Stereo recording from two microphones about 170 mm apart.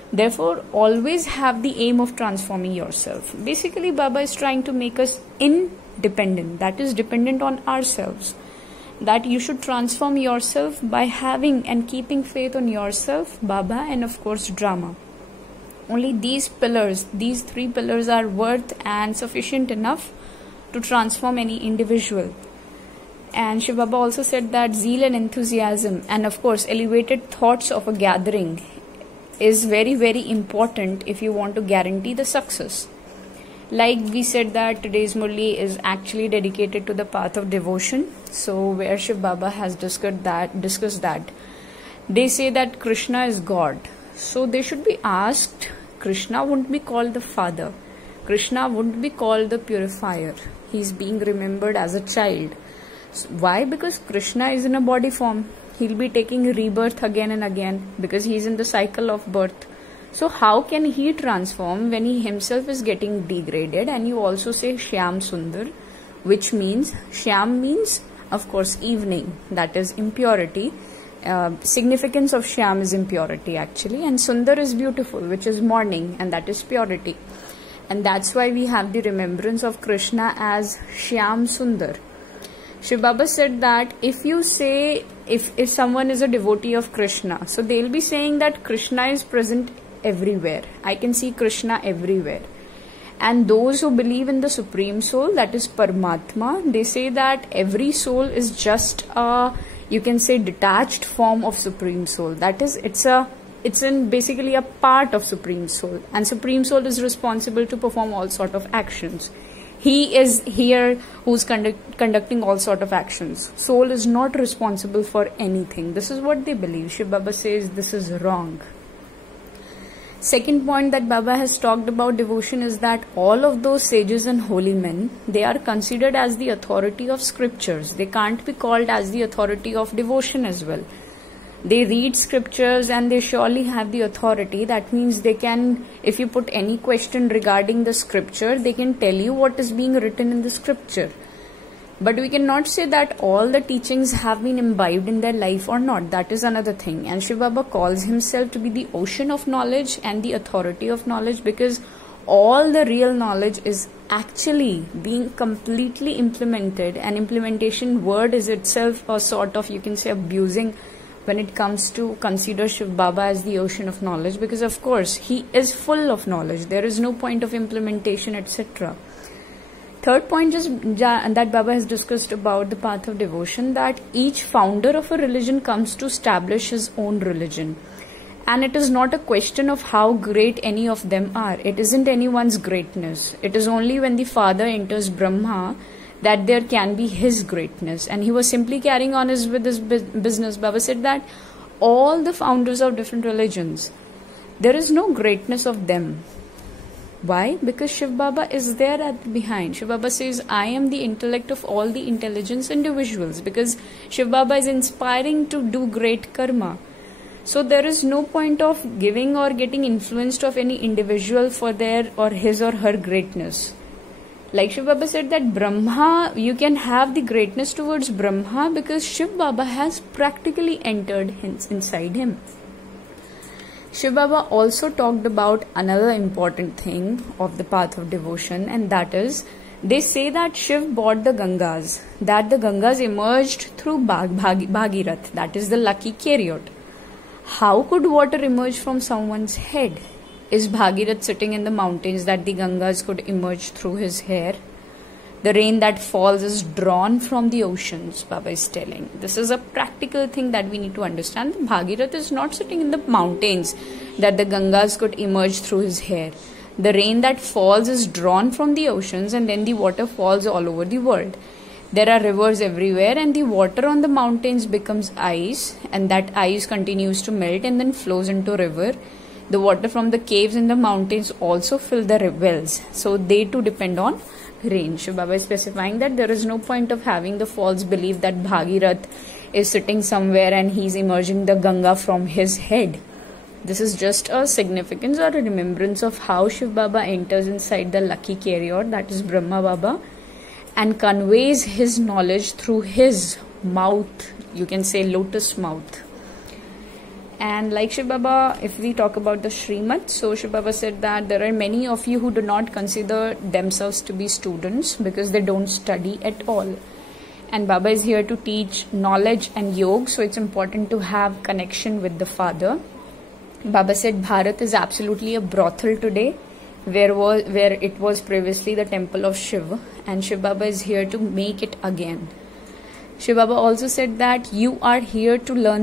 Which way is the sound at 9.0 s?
5° left (ahead or behind).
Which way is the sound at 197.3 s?
15° left (ahead or behind).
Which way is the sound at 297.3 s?
5° left (ahead or behind).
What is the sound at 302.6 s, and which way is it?
A woman's voice, centre (ahead or behind).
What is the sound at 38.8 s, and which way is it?
A woman's voice, centre (ahead or behind).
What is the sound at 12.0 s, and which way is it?
Speech, 10° right (ahead or behind).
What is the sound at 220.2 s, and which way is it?
A woman's voice, 10° left (ahead or behind).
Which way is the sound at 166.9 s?
5° left (ahead or behind).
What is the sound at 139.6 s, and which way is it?
A woman's voice, 15° left (ahead or behind).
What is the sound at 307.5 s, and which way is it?
A woman's voice, 5° right (ahead or behind).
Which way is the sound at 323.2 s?
Centre (ahead or behind).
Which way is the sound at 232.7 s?
10° left (ahead or behind).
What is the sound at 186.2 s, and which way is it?
A woman's voice, 5° left (ahead or behind).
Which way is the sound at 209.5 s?
10° left (ahead or behind).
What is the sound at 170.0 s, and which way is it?
A woman's voice, 10° left (ahead or behind).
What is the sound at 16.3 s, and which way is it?
A woman's voice, 5° right (ahead or behind).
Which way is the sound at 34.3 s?
Centre (ahead or behind).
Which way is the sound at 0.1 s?
10° right (ahead or behind).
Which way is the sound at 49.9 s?
20° left (ahead or behind).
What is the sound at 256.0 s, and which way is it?
A woman's voice, 5° left (ahead or behind).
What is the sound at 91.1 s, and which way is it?
A woman's voice, centre (ahead or behind).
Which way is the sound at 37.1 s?
10° left (ahead or behind).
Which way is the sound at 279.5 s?
5° left (ahead or behind).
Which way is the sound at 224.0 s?
20° left (ahead or behind).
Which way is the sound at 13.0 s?
Centre (ahead or behind).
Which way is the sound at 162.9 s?
10° left (ahead or behind).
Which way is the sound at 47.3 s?
10° left (ahead or behind).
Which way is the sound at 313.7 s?
Centre (ahead or behind).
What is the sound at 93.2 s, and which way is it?
A woman's voice, 10° left (ahead or behind).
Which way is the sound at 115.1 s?
15° left (ahead or behind).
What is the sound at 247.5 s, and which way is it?
Speech, centre (ahead or behind).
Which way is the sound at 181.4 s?
15° left (ahead or behind).